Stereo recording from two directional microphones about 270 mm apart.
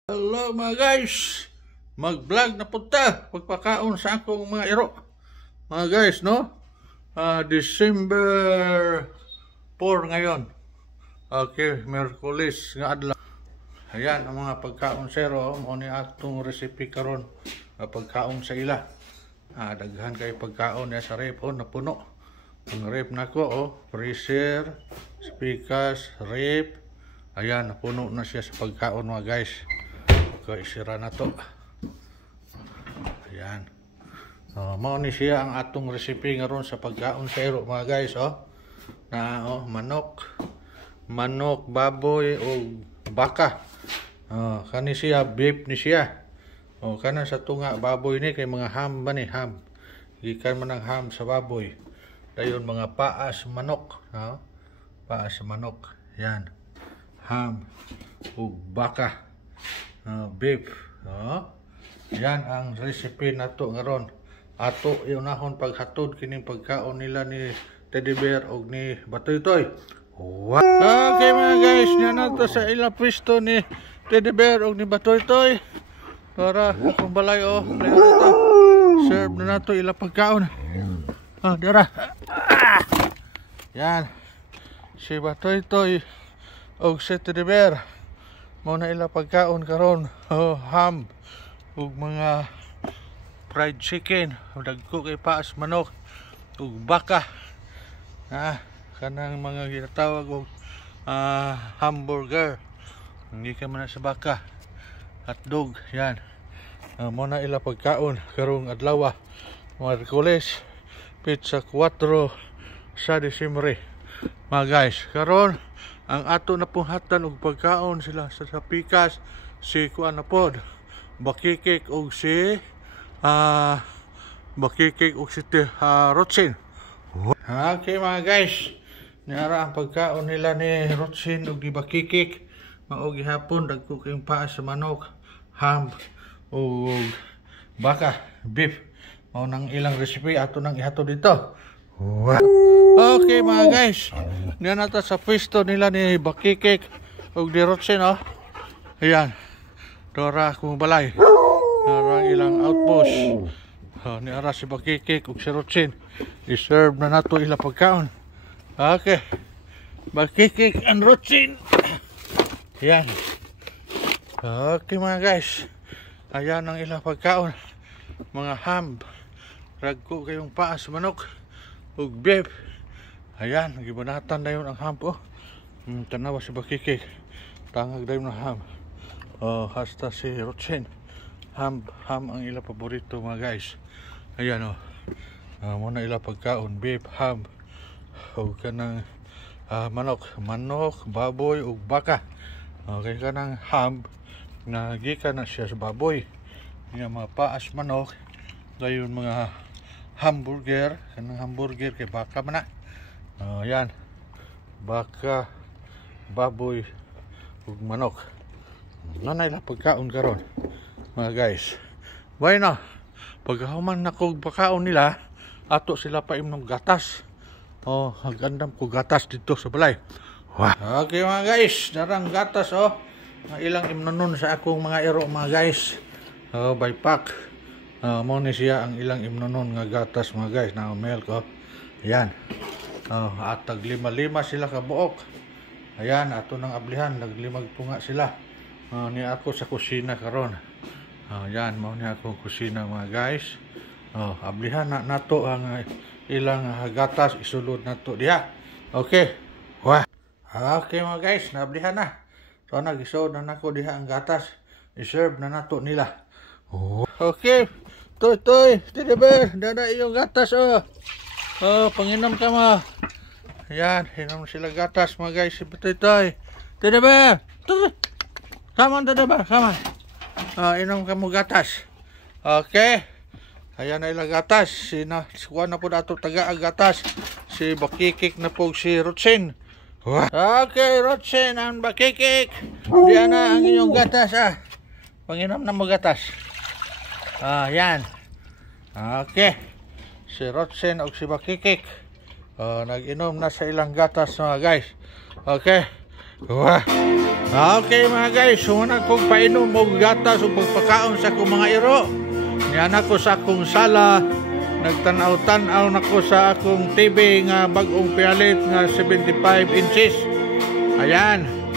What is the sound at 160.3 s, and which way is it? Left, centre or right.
Vehicle, left.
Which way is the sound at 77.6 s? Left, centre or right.
Right.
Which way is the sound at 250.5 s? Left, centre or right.
Centre.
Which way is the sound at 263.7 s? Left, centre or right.
Centre.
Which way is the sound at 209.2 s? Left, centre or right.
Centre.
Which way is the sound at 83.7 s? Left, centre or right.
Centre.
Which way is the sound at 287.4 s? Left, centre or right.
Centre.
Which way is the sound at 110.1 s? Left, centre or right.
Centre.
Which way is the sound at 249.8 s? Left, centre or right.
Centre.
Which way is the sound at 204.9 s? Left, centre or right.
Centre.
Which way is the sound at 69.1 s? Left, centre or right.
Right.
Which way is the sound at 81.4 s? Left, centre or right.
Centre.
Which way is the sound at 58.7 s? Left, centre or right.
Centre.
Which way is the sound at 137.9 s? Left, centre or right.
Centre.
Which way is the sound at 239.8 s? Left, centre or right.
Centre.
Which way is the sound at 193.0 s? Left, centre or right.
Centre.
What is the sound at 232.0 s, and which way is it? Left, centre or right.
A man's voice, centre.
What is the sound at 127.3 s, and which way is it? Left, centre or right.
Speech, centre.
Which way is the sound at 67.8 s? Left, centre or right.
Centre.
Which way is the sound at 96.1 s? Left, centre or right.
Centre.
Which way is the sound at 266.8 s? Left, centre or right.
Centre.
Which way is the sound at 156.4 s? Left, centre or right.
Centre.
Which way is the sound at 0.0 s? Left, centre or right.
Centre.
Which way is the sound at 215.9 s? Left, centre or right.
Centre.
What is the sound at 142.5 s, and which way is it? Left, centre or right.
Speech, centre.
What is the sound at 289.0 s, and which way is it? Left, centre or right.
Speech, centre.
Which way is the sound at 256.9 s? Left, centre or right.
Centre.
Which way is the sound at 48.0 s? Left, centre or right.
Centre.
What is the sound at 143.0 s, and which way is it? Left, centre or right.
Speech, centre.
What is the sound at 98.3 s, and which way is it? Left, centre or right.
A man's voice, centre.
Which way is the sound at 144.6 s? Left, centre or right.
Centre.